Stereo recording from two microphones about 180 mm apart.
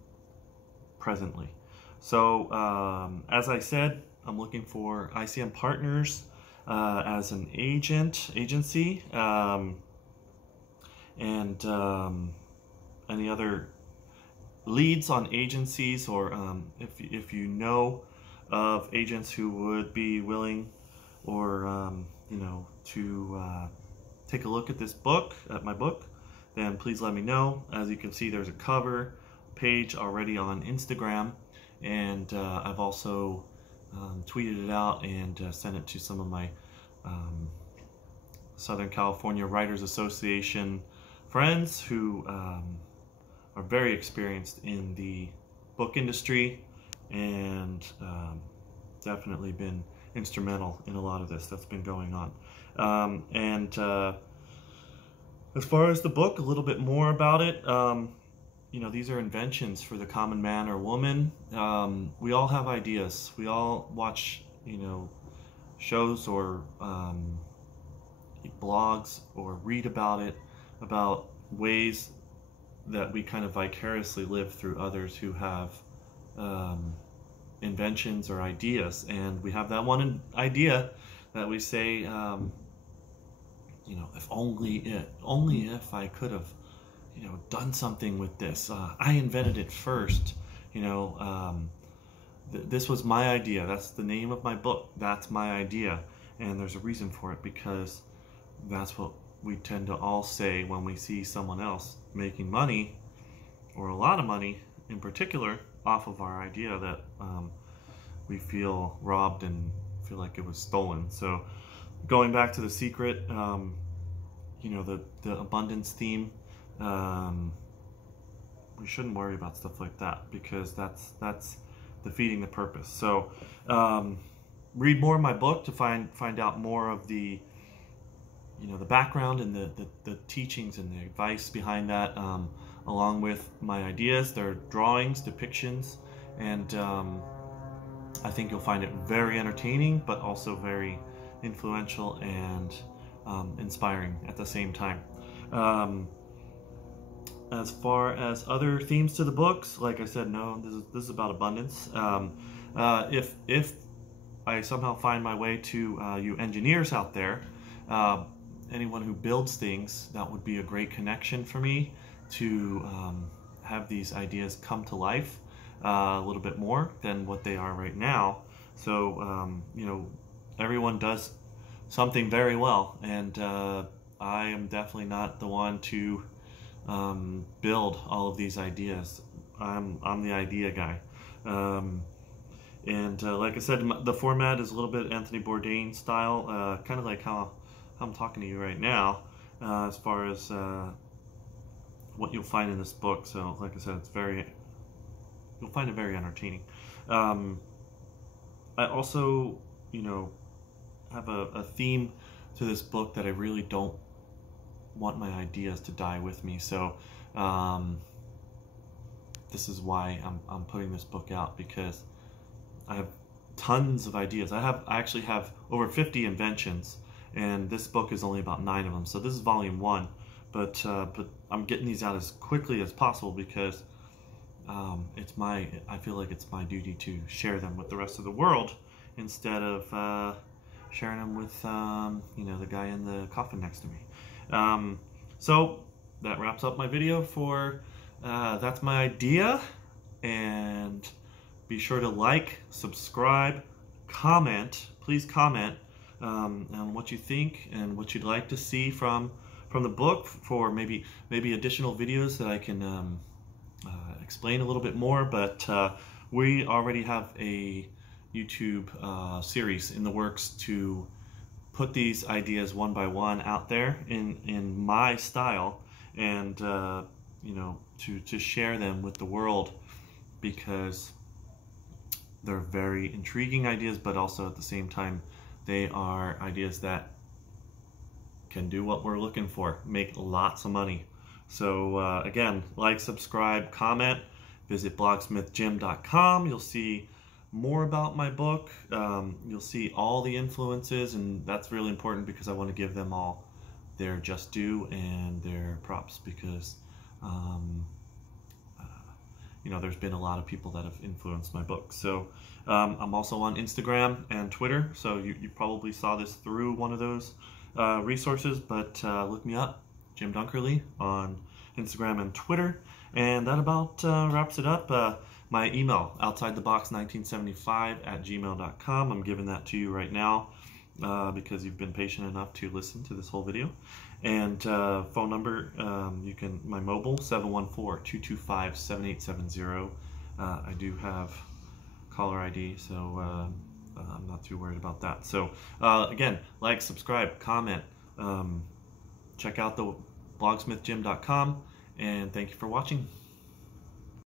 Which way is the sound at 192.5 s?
15° right (ahead or behind).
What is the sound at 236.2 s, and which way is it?
Speech, 10° right (ahead or behind).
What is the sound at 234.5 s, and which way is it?
Speech, 15° right (ahead or behind).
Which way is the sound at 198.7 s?
15° right (ahead or behind).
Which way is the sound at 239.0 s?
5° right (ahead or behind).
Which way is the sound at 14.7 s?
10° right (ahead or behind).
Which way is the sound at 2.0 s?
15° right (ahead or behind).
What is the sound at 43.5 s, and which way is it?
Speech, 10° right (ahead or behind).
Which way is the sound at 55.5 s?
10° right (ahead or behind).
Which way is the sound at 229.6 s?
10° right (ahead or behind).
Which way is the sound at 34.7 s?
5° right (ahead or behind).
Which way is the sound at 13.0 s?
15° right (ahead or behind).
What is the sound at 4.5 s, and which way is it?
Speech, 5° right (ahead or behind).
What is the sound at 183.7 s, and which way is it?
Speech, 15° right (ahead or behind).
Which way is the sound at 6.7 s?
5° right (ahead or behind).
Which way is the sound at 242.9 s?
10° right (ahead or behind).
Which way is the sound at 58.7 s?
15° right (ahead or behind).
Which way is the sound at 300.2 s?
20° left (ahead or behind).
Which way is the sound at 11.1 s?
15° right (ahead or behind).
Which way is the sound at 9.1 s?
15° right (ahead or behind).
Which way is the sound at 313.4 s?
20° right (ahead or behind).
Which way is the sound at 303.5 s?
5° right (ahead or behind).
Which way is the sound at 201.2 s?
15° right (ahead or behind).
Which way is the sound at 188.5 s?
10° right (ahead or behind).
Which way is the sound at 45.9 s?
10° right (ahead or behind).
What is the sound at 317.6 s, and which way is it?
Speech, 5° right (ahead or behind).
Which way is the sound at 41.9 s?
5° right (ahead or behind).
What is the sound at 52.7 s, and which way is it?
Speech, 10° right (ahead or behind).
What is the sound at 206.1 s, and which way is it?
Speech, 10° right (ahead or behind).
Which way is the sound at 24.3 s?
10° right (ahead or behind).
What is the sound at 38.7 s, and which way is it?
Speech, 5° right (ahead or behind).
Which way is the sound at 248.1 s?
10° right (ahead or behind).